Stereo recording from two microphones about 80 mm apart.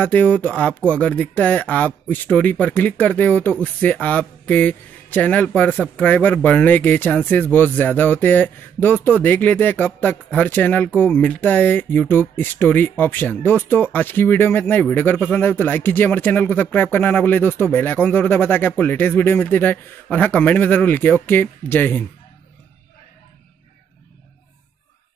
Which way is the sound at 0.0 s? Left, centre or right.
Centre.